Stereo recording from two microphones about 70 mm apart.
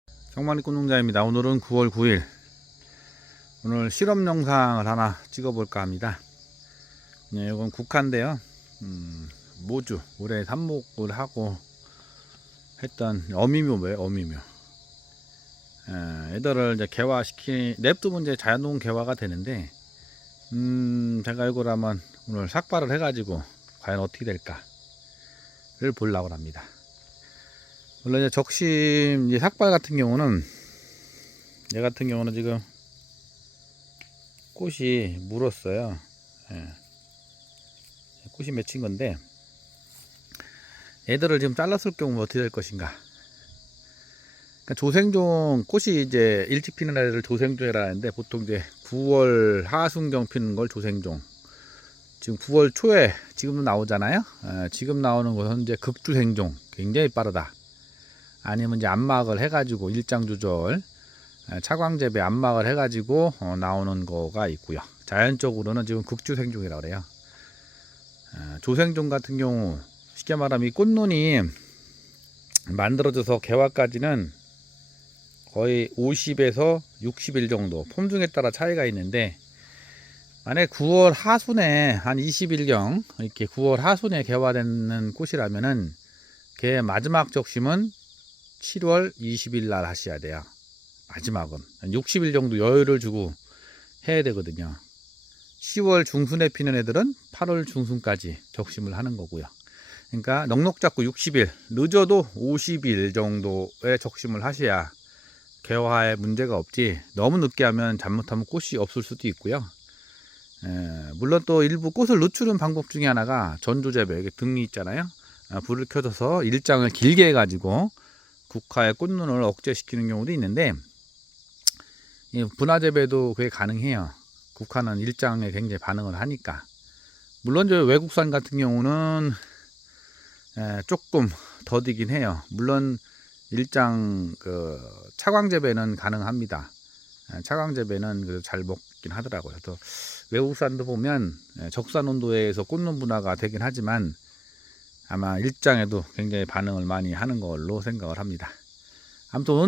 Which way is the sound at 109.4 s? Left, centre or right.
Right.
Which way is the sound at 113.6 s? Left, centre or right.
Right.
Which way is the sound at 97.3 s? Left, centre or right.
Right.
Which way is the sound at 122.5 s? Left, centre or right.
Right.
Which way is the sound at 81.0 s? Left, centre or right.
Right.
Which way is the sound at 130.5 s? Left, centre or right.
Right.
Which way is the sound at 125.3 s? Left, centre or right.
Right.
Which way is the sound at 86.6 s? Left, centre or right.
Right.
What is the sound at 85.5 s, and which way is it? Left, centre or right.
Speech, right.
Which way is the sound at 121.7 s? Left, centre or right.
Right.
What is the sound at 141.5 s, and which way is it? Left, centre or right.
Speech, right.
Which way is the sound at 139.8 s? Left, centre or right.
Right.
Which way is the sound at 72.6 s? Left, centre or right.
Centre.